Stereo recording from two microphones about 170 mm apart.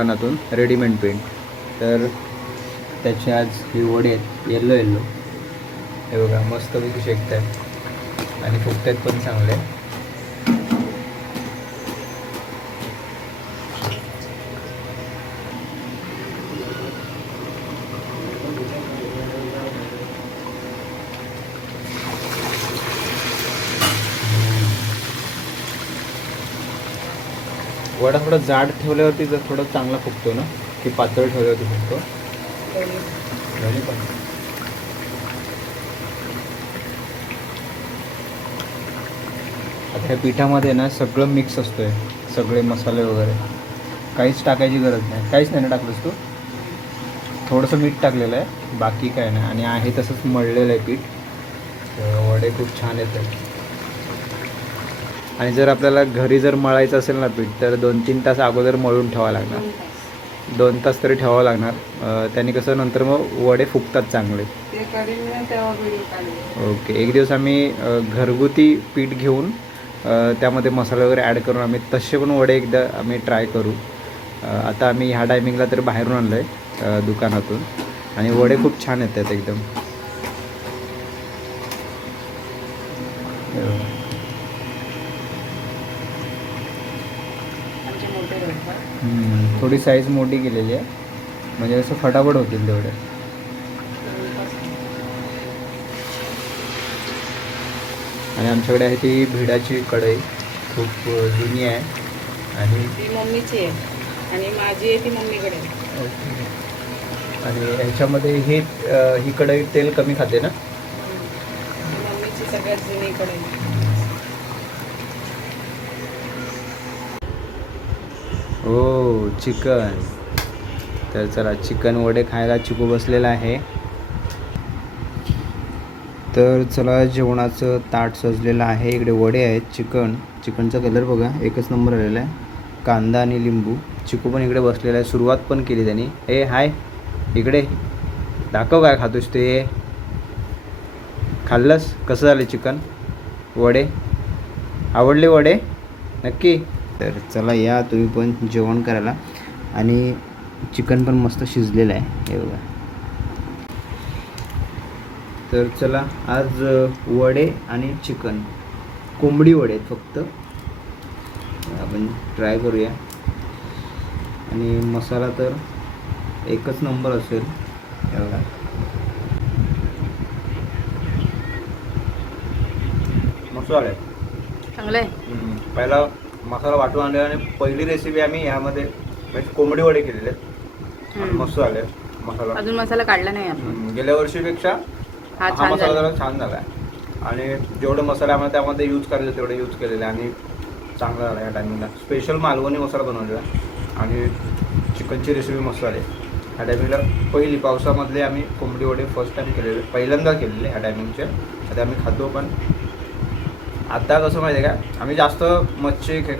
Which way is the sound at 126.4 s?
Centre (ahead or behind).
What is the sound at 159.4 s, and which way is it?
Speech, 5° right (ahead or behind).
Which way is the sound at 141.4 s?
5° left (ahead or behind).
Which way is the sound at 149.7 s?
20° right (ahead or behind).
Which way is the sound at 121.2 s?
Centre (ahead or behind).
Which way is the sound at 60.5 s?
5° right (ahead or behind).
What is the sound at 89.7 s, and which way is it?
Speech, 10° right (ahead or behind).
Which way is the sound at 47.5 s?
5° right (ahead or behind).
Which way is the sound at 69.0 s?
5° right (ahead or behind).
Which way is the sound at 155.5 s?
5° right (ahead or behind).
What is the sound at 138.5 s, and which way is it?
Speech, 5° left (ahead or behind).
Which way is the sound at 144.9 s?
5° left (ahead or behind).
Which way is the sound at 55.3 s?
5° right (ahead or behind).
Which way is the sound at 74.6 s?
5° right (ahead or behind).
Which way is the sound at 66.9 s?
5° right (ahead or behind).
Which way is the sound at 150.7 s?
5° right (ahead or behind).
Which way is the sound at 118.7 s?
Centre (ahead or behind).